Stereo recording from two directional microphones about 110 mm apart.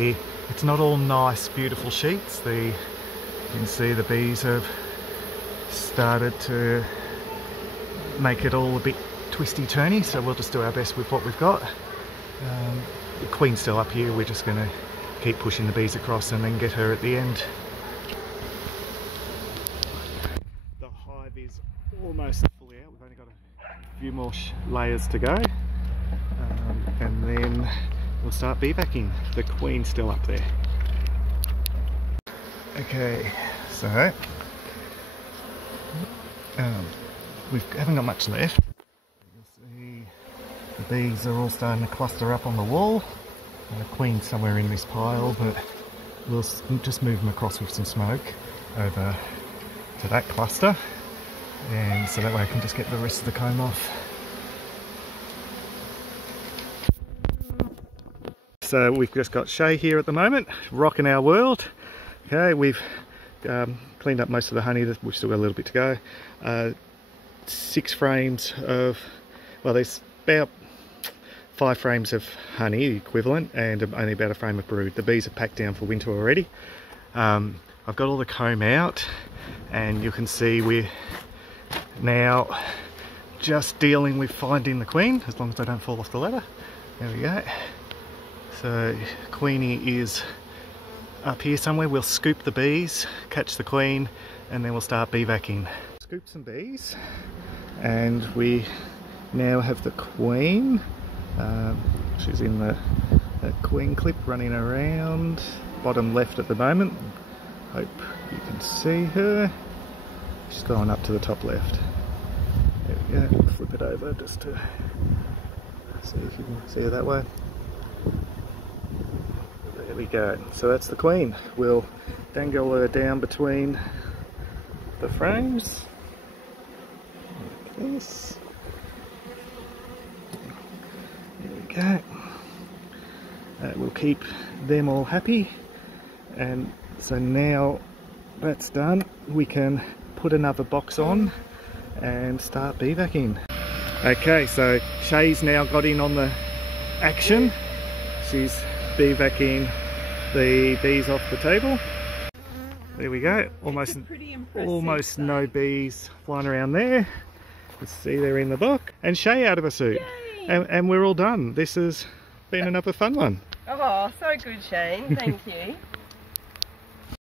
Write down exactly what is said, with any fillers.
It's not all nice, beautiful sheets. The, you can see the bees have started to make it all a bit twisty-turny, so we'll just do our best with what we've got. Um, the queen's still up here, we're just going to keep pushing the bees across and then get her at the end. The hive is almost fully out, we've only got a few more sh layers to go, um, and then we'll start bee vacuuming. The queen's still up there. Okay, so um, we haven't got much left. You'll see the bees are all starting to cluster up on the wall. And the queen's somewhere in this pile, but we'll just move them across with some smoke over to that cluster, and so that way I can just get the rest of the comb off. So we've just got Shay here at the moment, rocking our world. Okay, we've um, cleaned up most of the honey, we've still got a little bit to go. Uh, six frames of, well, there's about five frames of honey equivalent, and only about a frame of brood. The bees are packed down for winter already. Um, I've got all the comb out, and you can see we're now just dealing with finding the queen, as long as I don't fall off the ladder. There we go. So Queenie is up here somewhere. We'll scoop the bees, catch the queen, and then we'll start bee vacuuming. Scoop some bees, and we now have the queen. Um, she's in the, the queen clip running around, bottom left at the moment. Hope you can see her. She's going up to the top left. There we go, flip it over just to see if you can see her that way. There we go, so that's the queen. We'll dangle her down between the frames, like this. There we go. Uh, we'll keep them all happy, and so now that's done, we can put another box on and start bee vacuuming. Okay, so Shay's now got in on the action. She's bee vacuuming the bees off the table. There we go. Almost, almost no bees flying around there. Let's see, they're in the box. And Shay out of a suit. And, and we're all done. This has been another fun one. Oh, so good, Shane. Thank you.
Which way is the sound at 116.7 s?
35° right (ahead or behind).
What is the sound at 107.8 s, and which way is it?
Speech, 20° right (ahead or behind).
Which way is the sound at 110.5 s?
15° right (ahead or behind).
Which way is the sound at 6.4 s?
5° right (ahead or behind).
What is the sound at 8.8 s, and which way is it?
Bee, 10° right (ahead or behind).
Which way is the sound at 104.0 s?
20° right (ahead or behind).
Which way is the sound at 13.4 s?
5° right (ahead or behind).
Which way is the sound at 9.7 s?
15° right (ahead or behind).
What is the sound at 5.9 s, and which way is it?
Speech, 15° right (ahead or behind).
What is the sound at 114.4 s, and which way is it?
Speech, 15° right (ahead or behind).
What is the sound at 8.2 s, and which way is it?
Speech, 10° right (ahead or behind).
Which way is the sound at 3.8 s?
20° right (ahead or behind).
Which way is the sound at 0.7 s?
5° right (ahead or behind).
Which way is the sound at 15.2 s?
15° right (ahead or behind).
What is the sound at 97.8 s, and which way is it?
Speech, 20° right (ahead or behind).